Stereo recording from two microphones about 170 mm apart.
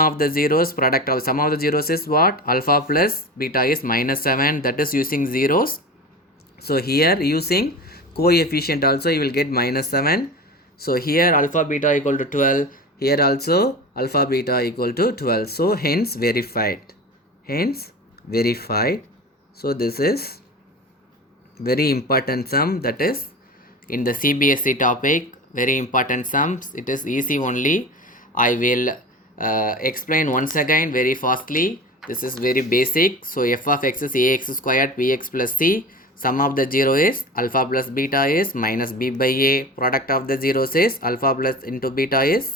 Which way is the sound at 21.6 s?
65° left (ahead or behind).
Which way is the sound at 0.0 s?
60° left (ahead or behind).